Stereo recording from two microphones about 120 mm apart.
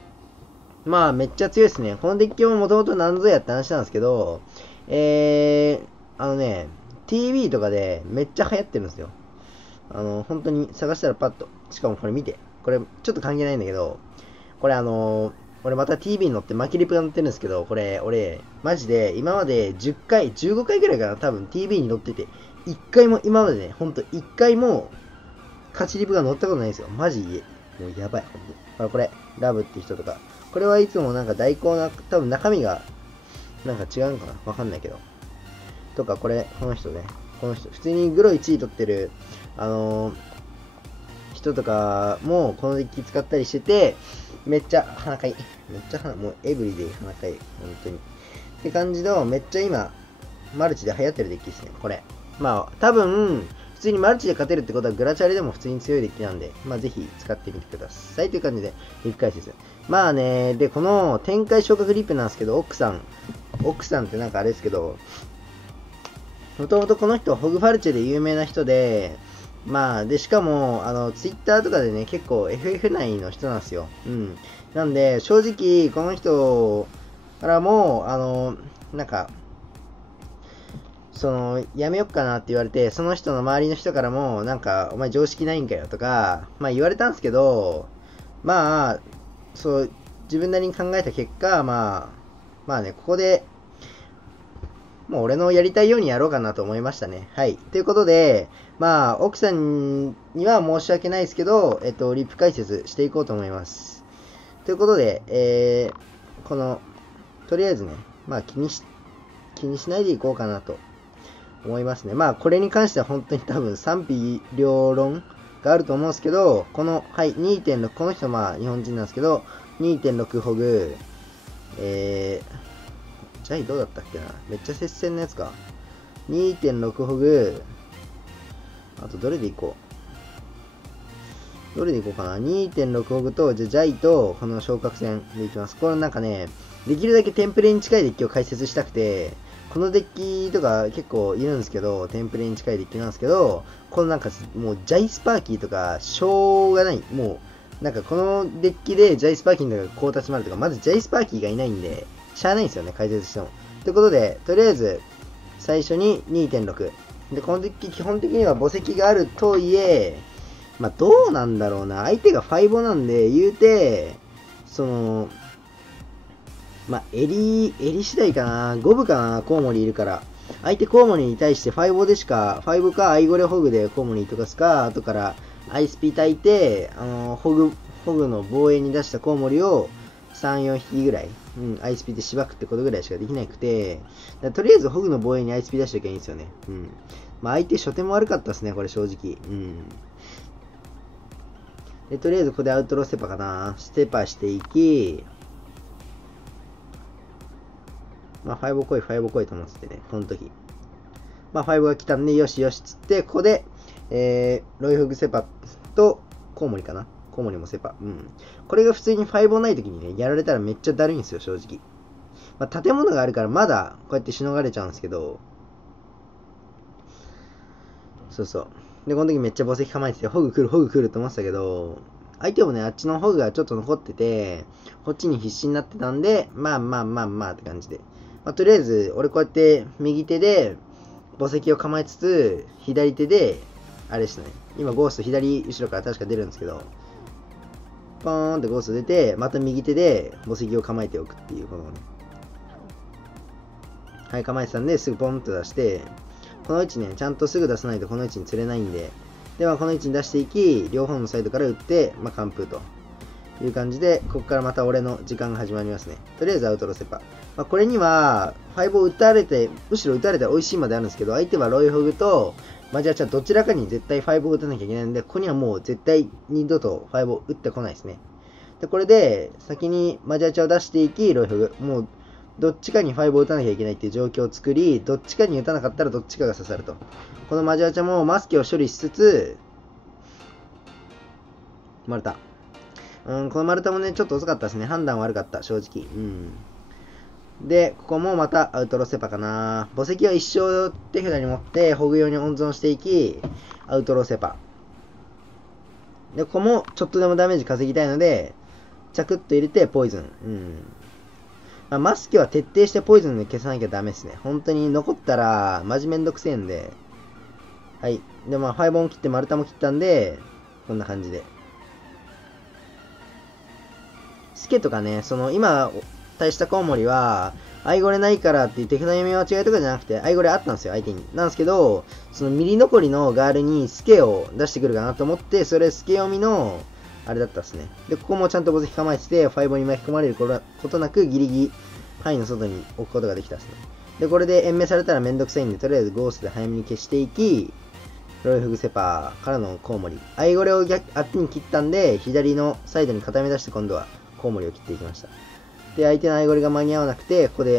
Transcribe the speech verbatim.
まあ、めっちゃ強いですね。このデッキももともと何ぞやって話なんですけど、えー、あのね、ティーブイ とかでめっちゃ流行ってるんですよ。あの、本当に探したらパッと。しかもこれ見て。これ、ちょっと関係ないんだけど、これあのー、俺また ティーブイ に乗ってマキリプが乗ってるんですけど、これ、俺、マジで今までじゅっかい、じゅうごかいくらいかな、多分 ティーブイ に乗ってて、いっかいも、今までね、ほんといっかいも、勝ちリプが乗ったことないんですよ。マジ、もうやばい、ほんと。ほら、これ、ラブっていう人とか。これはいつもなんか代行な、多分中身が、なんか違うのかなわかんないけど。とか、これ、この人ね。この人、普通にグロいちい取ってる、あのー、人とかも、このデッキ使ったりしてて、めっちゃ鼻かい。めっちゃ鼻、もうエブリデイ鼻かい。本当に。って感じの、めっちゃ今、マルチで流行ってるデッキですね。これ。まあ、多分、普通にマルチで勝てるってことは、グラチャレでも普通に強いデッキなんで、まあ、ぜひ使ってみてください。という感じで、リップ解説。まあね、で、この展開昇格リップなんですけど、奥さん。奥さんってなんかあれですけど、もともとこの人はホグファルチェで有名な人で、まあ、で、しかも、あの、ツイッターとかでね、結構 エフエフ 内の人なんですよ。うん。なんで、正直、この人からも、あの、なんか、その、やめよっかなって言われて、その人の周りの人からも、なんか、お前常識ないんかよとか、まあ言われたんですけど、まあ、そう、自分なりに考えた結果、まあ、まあね、ここで、もう俺のやりたいようにやろうかなと思いましたね。はい。ということで、まあ、奥さんには申し訳ないですけど、えっと、リップ解説していこうと思います。ということで、えー、この、とりあえずね、まあ気にし、気にしないでいこうかなと思いますね。まあ、これに関しては本当に多分賛否両論があると思うんですけど、この、はい、にてんろく、この人まあ日本人なんですけど、にてんろく ホグ、えー、ジャイどうだったっけな、めっちゃ接戦のやつか。にてんろく ホグ、あとどれでいこうどれでいこうかな。にてんろく ホグと、じゃジャイと、この昇格戦でいきます。これなんかね、できるだけテンプレに近いデッキを解説したくて、このデッキとか結構いるんですけど、テンプレに近いデッキなんですけど、このなんかもうジャイスパーキーとか、しょうがない。もう、なんかこのデッキでジャイスパーキーとかコータチマルとか、まずジャイスパーキーがいないんで、しゃあないんですよね、解説しても。ということで、とりあえず、最初に にてんろく。で、このデッキ基本的には墓石があるとはいえ、まあどうなんだろうな。相手がファイボなんで、言うて、その、まあ、襟、襟次第かな。五分かな、コウモリいるから。相手コウモリに対してファイボでしか、ファイボかアイゴレホグでコウモリとかすか、後からアイスピ焚いて、あの、ホグ、ホグの防衛に出したコウモリをさん、よんひきぐらい、うん、アイスピでしばくってことぐらいしかできなくて、だとりあえずホグの防衛にアイスピ出しておけばいいんですよね。うん。まあ、相手初手も悪かったですね、これ正直。うん。 で、とりあえずここでアウトローステパかな。ステパしていき、まあ、ファイブ来い、ファイブ来いと思っててね、この時。まあ、ファイブが来たんで、よしよしっつって、ここで、えー、ロイフグセパと、コウモリかな。コウモリもセパ。うん。これが普通にファイブない時にね、やられたらめっちゃだるいんですよ、正直。まあ、建物があるからまだ、こうやってしのがれちゃうんですけど、そうそう。で、この時めっちゃ墓石構えてて、ホグ来る、ホグ来ると思ってたけど、相手もね、あっちのホグがちょっと残ってて、こっちに必死になってたんで、まあまあまあまあって感じで。まあ、とりあえず、俺こうやって右手で墓石を構えつつ、左手で、あれですね。今ゴースト左後ろから確か出るんですけど、ポーンってゴースト出て、また右手で墓石を構えておくっていう、このね。はい、構えてたんで、すぐポンと出して、この位置ね、ちゃんとすぐ出さないとこの位置に釣れないんで、ではこの位置に出していき、両方のサイドから打って、まあ、完封という感じで、ここからまた俺の時間が始まりますね。とりあえずアウトロセパ。まあ、これには、ファイブを打たれて、むしろ打たれたら美味しいまであるんですけど、相手はロイホグと、まあ、じゃあ、じゃあどちらかに絶対ファイブを打たなきゃいけないんで、ここにはもう絶対二度とファイブを打ってこないですね。で、これで、先にマジャチャを出していき、ロイホグ。もう、どっちかにファイブを打たなきゃいけないっていう状況を作り、どっちかに打たなかったらどっちかが刺さると。このマジャチャもマスケを処理しつつ、マルタ。うん、このマルタもね、ちょっと遅かったですね。判断悪かった、正直。うん。で、ここもまたアウトロセパかな。墓石を一生手札に持って、ホグ用に温存していき、アウトロセパ。で、ここもちょっとでもダメージ稼ぎたいので、チャクッと入れて、ポイズン。うん。まあ、マスケは徹底してポイズンで消さなきゃダメですね。本当に残ったら、マジめんどくせえんで。はい。で、まあ、ファイブオン切って丸太も切ったんで、こんな感じで。スケとかね、その、今、対したコウモリは、アイゴレないからっていう手札読み間違いとかじゃなくて、アイゴレあったんですよ、相手に。なんですけど、そのミリ残りのガールにスケを出してくるかなと思って、それスケ読みの、あれだったっすね。で、ここもちゃんと墓石構えてて、ファイブに巻き込まれることなく、ギリギリ範囲の外に置くことができたっすね。で、これで延命されたらめんどくさいんで、とりあえずゴーストで早めに消していき、ロイフグセパーからのコウモリ。アイゴレを逆あっちに切ったんで、左のサイドに固め出して今度はコウモリを切っていきました。で、相手のアイゴレが間に合わなくて、ここで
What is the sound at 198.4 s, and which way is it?
Speech, 30° right (ahead or behind).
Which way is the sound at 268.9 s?
5° right (ahead or behind).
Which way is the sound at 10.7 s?
10° right (ahead or behind).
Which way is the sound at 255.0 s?
Centre (ahead or behind).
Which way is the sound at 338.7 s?
5° right (ahead or behind).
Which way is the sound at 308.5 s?
Centre (ahead or behind).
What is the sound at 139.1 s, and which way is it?
Music, 5° right (ahead or behind).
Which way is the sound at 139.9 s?
5° right (ahead or behind).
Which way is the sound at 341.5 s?
5° right (ahead or behind).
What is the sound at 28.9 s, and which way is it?
Speech, 35° right (ahead or behind).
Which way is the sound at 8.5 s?
35° right (ahead or behind).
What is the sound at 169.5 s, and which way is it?
Speech, 5° right (ahead or behind).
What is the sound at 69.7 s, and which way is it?
Speech, centre (ahead or behind).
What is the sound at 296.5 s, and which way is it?
Speech, 5° right (ahead or behind).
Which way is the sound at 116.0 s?
5° right (ahead or behind).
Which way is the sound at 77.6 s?
Centre (ahead or behind).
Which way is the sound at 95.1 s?
5° right (ahead or behind).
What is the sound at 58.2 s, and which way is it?
Speech, centre (ahead or behind).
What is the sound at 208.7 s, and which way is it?
Speech, 5° right (ahead or behind).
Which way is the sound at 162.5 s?
Centre (ahead or behind).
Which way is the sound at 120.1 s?
30° right (ahead or behind).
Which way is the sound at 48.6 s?
5° right (ahead or behind).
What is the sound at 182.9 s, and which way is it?
Speech, 5° right (ahead or behind).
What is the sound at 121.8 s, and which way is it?
Speech, 5° right (ahead or behind).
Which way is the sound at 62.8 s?
15° right (ahead or behind).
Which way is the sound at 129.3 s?
5° right (ahead or behind).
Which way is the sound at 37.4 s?
5° right (ahead or behind).